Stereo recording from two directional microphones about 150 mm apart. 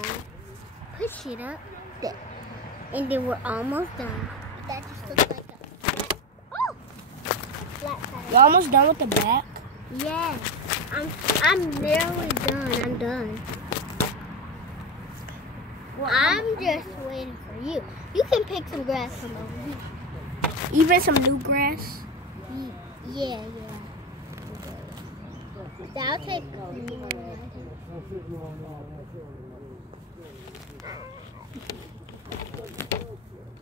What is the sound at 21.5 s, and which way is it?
Speech, 85° right.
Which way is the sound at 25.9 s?
30° right (ahead or behind).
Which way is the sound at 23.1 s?
30° right (ahead or behind).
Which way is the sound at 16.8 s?
Centre (ahead or behind).